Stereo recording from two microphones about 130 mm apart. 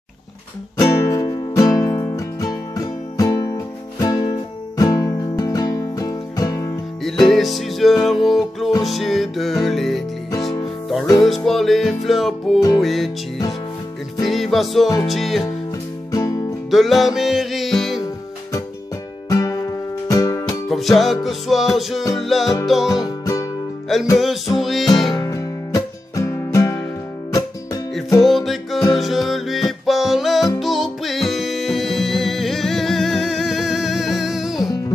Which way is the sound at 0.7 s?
20° left (ahead or behind).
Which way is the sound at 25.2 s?
25° left (ahead or behind).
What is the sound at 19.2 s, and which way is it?
Music, 25° left (ahead or behind).